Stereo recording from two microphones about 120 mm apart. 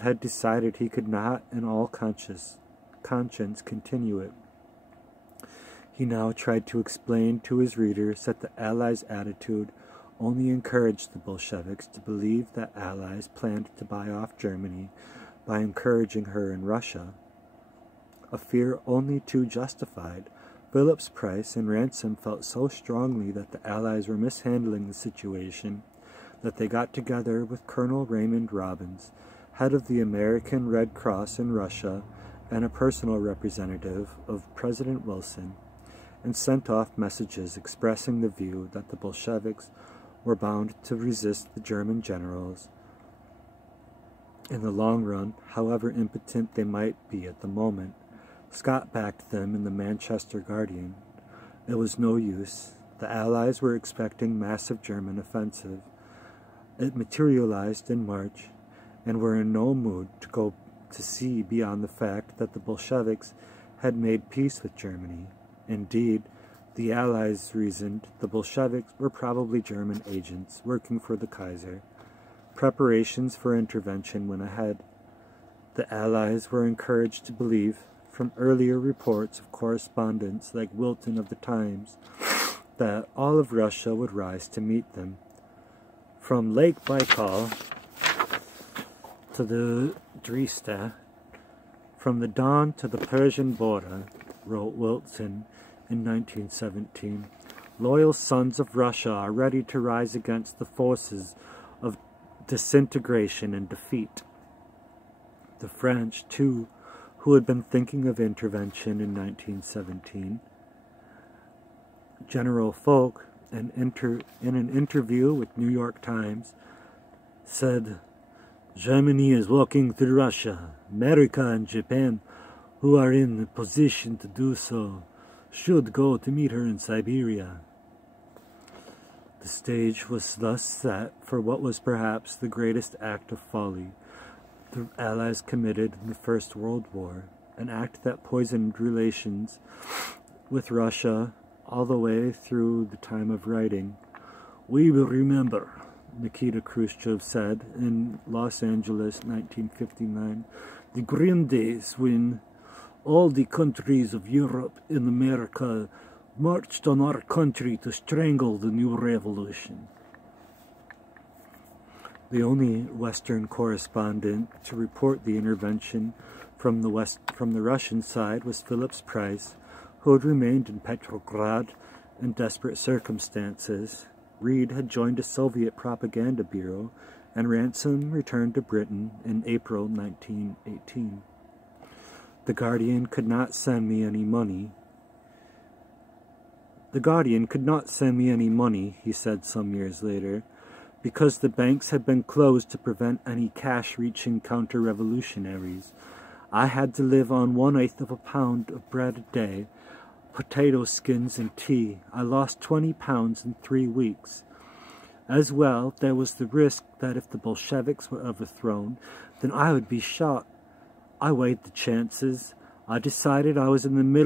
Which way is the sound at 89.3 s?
15° right (ahead or behind).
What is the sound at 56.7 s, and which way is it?
Speech, 20° right (ahead or behind).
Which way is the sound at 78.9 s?
Centre (ahead or behind).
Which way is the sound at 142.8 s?
15° right (ahead or behind).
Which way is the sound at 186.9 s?
15° right (ahead or behind).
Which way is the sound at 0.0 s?
20° right (ahead or behind).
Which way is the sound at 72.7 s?
20° right (ahead or behind).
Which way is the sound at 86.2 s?
15° right (ahead or behind).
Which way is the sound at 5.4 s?
20° right (ahead or behind).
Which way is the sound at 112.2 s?
15° right (ahead or behind).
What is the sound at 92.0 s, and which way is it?
Speech, 15° right (ahead or behind).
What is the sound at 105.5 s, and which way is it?
Speech, 15° right (ahead or behind).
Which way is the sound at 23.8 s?
20° right (ahead or behind).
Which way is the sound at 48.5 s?
20° right (ahead or behind).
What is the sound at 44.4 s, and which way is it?
Speech, 20° right (ahead or behind).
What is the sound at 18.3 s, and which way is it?
Speech, 20° right (ahead or behind).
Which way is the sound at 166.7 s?
15° right (ahead or behind).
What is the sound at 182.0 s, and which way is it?
Speech, 15° right (ahead or behind).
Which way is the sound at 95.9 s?
15° right (ahead or behind).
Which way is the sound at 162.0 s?
15° right (ahead or behind).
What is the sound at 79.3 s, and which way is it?
Speech, 20° right (ahead or behind).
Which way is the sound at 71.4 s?
20° right (ahead or behind).